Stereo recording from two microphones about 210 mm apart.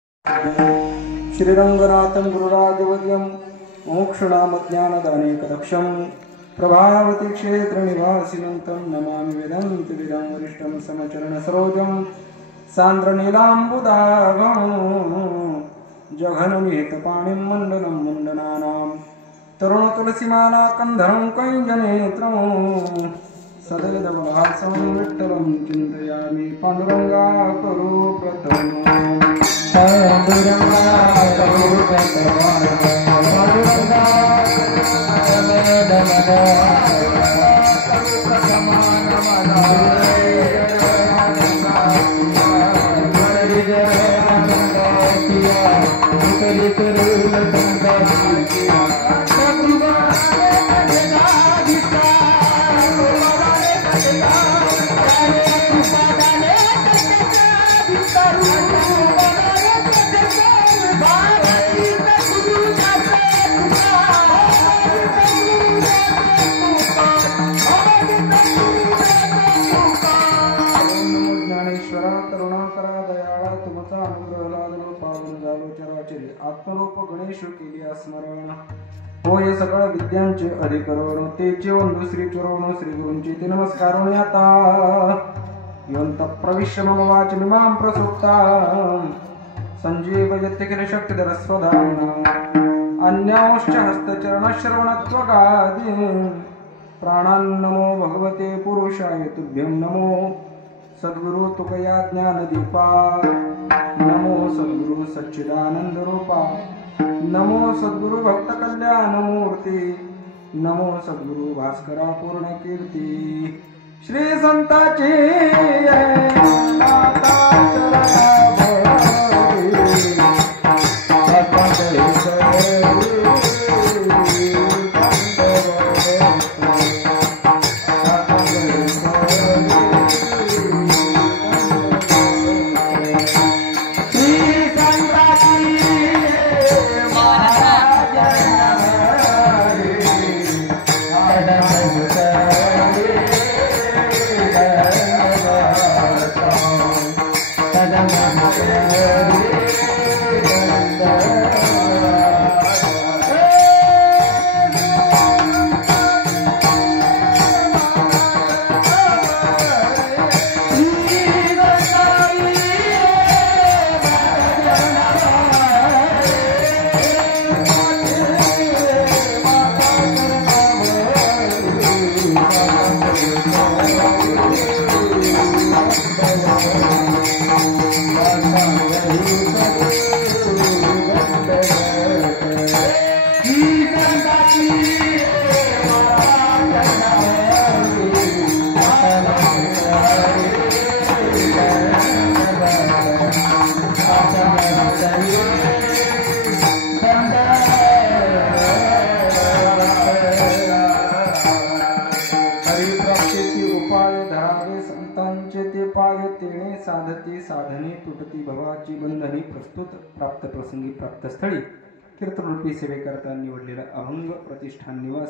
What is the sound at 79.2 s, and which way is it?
Speech, 45° left (ahead or behind).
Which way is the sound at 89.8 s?
45° left (ahead or behind).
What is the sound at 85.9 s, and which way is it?
Speech, 50° left (ahead or behind).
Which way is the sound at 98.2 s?
50° left (ahead or behind).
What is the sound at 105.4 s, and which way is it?
Tabla, 45° left (ahead or behind).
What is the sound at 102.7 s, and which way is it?
Tabla, 45° left (ahead or behind).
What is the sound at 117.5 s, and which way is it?
Music, 45° left (ahead or behind).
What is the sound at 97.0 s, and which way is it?
Mantra, 45° left (ahead or behind).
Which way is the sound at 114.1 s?
45° left (ahead or behind).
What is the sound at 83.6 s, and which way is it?
Speech, 45° left (ahead or behind).